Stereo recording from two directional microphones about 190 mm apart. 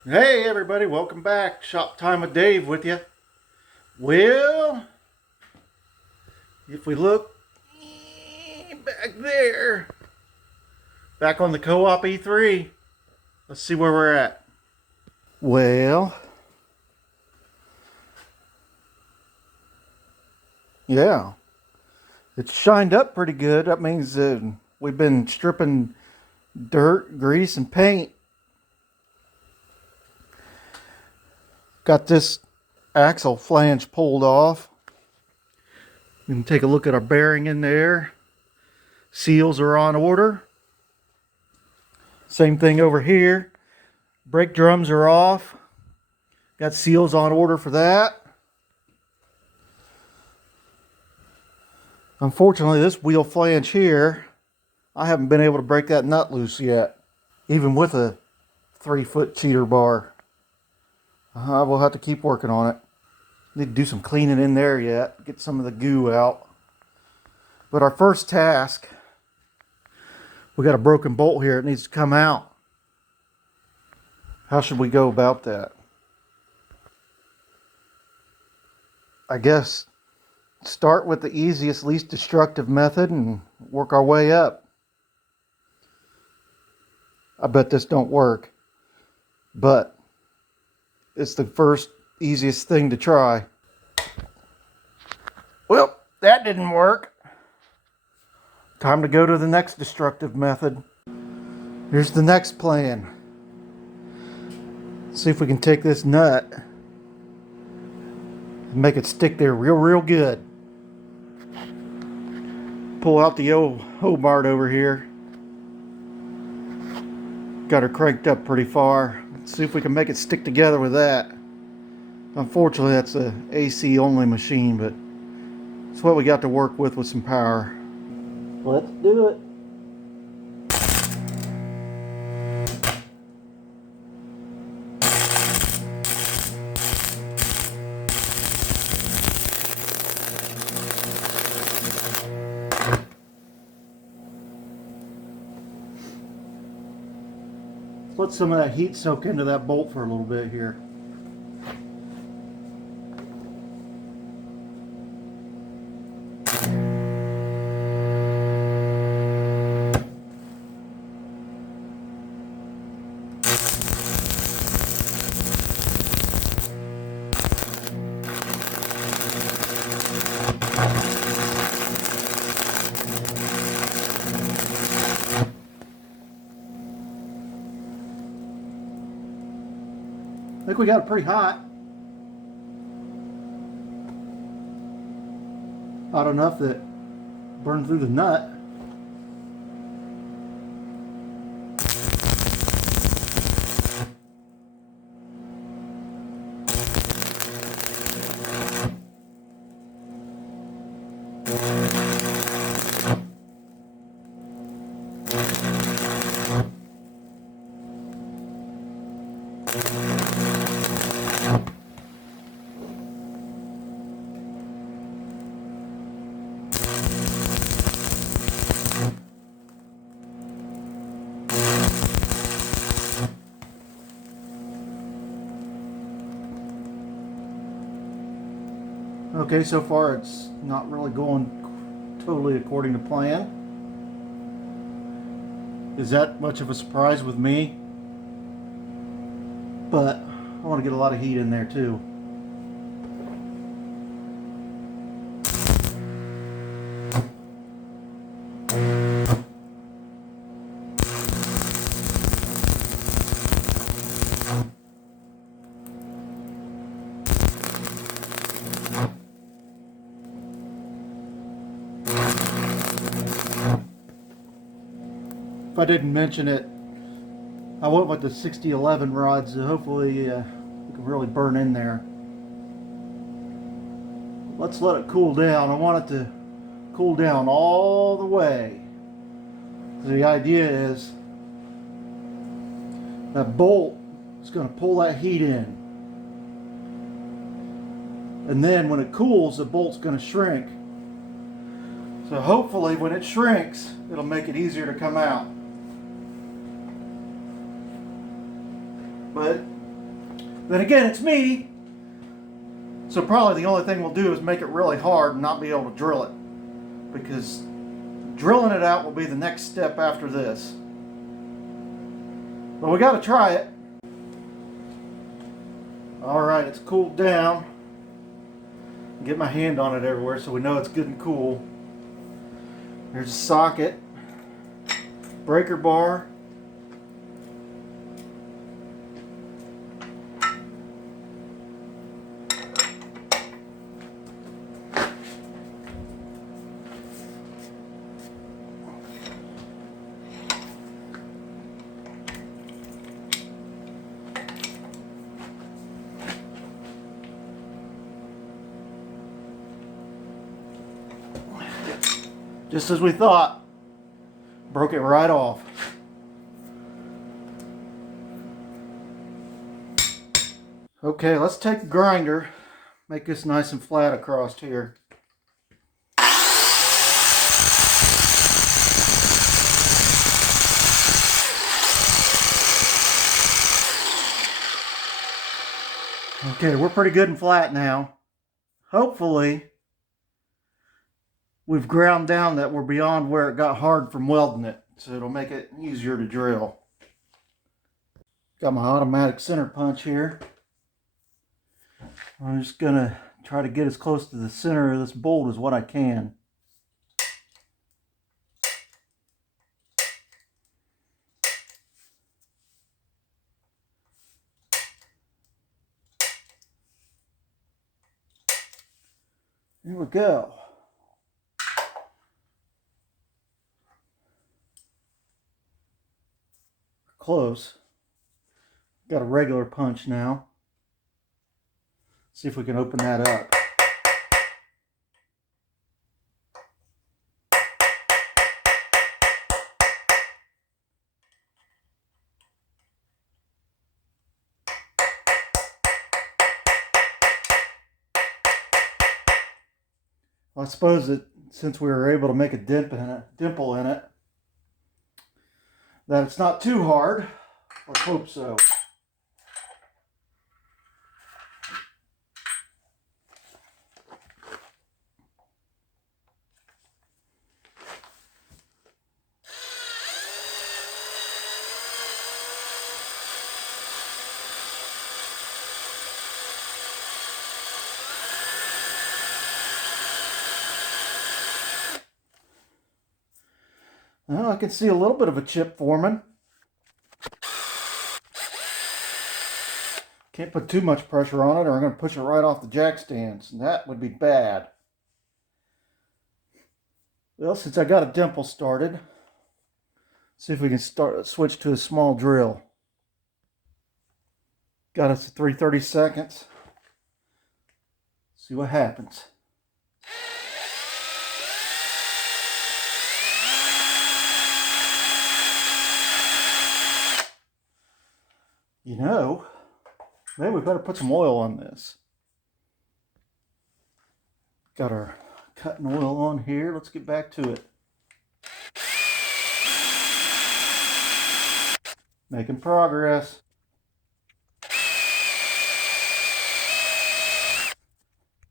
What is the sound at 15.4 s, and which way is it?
Speech, 15° left (ahead or behind).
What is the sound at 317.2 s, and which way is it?
Speech, 5° left (ahead or behind).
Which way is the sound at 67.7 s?
15° left (ahead or behind).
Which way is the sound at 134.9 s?
10° left (ahead or behind).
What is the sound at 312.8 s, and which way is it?
Speech, 5° right (ahead or behind).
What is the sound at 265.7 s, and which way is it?
A man's voice, 25° right (ahead or behind).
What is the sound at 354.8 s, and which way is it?
Speech, 5° left (ahead or behind).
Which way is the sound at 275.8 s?
20° right (ahead or behind).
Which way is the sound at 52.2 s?
20° left (ahead or behind).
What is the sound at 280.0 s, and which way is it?
Speech, 25° right (ahead or behind).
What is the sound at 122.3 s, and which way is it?
Speech, 15° left (ahead or behind).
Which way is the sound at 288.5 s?
25° right (ahead or behind).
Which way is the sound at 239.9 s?
25° right (ahead or behind).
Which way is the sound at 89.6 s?
20° left (ahead or behind).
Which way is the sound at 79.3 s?
15° left (ahead or behind).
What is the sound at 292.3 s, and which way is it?
Speech, 5° right (ahead or behind).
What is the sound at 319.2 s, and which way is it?
A man's voice, centre (ahead or behind).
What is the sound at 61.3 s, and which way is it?
Speech, 20° left (ahead or behind).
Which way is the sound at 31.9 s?
20° left (ahead or behind).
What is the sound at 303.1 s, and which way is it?
Speech, 5° right (ahead or behind).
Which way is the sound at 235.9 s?
25° right (ahead or behind).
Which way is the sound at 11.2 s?
Centre (ahead or behind).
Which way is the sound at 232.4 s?
15° right (ahead or behind).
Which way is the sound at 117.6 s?
15° left (ahead or behind).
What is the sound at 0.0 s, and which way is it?
Speech, centre (ahead or behind).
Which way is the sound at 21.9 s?
15° left (ahead or behind).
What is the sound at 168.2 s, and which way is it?
Shuffling cards, 10° left (ahead or behind).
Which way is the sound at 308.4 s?
10° right (ahead or behind).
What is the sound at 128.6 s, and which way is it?
Speech, 20° right (ahead or behind).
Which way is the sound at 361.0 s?
Centre (ahead or behind).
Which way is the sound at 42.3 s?
10° left (ahead or behind).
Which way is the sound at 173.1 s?
10° left (ahead or behind).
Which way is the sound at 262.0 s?
10° left (ahead or behind).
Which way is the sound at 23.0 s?
10° left (ahead or behind).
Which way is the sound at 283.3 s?
25° right (ahead or behind).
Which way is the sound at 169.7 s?
10° left (ahead or behind).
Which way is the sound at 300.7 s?
15° right (ahead or behind).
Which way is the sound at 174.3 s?
10° left (ahead or behind).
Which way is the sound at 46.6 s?
10° left (ahead or behind).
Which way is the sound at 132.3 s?
30° left (ahead or behind).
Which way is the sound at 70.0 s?
15° left (ahead or behind).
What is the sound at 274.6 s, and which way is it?
A man's voice, 20° right (ahead or behind).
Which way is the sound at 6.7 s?
Centre (ahead or behind).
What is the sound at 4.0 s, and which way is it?
Speech, 5° left (ahead or behind).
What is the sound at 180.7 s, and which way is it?
Speech, 25° right (ahead or behind).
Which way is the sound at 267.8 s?
25° right (ahead or behind).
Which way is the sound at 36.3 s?
Centre (ahead or behind).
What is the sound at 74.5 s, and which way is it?
Speech, 10° left (ahead or behind).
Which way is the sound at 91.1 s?
15° left (ahead or behind).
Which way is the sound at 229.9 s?
20° right (ahead or behind).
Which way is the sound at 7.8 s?
Centre (ahead or behind).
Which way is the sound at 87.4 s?
15° left (ahead or behind).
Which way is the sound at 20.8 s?
15° left (ahead or behind).